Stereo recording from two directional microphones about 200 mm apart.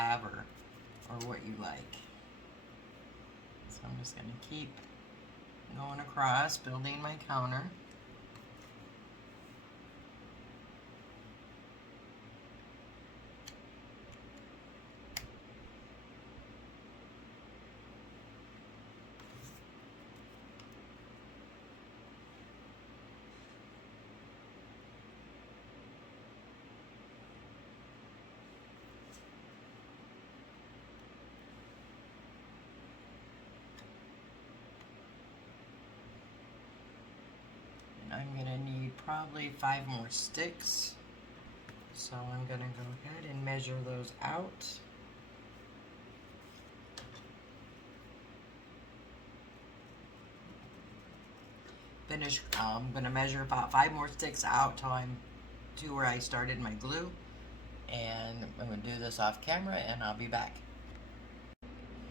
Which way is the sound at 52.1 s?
25° right (ahead or behind).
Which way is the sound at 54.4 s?
20° right (ahead or behind).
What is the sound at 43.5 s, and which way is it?
Speech, 10° right (ahead or behind).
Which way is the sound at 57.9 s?
25° right (ahead or behind).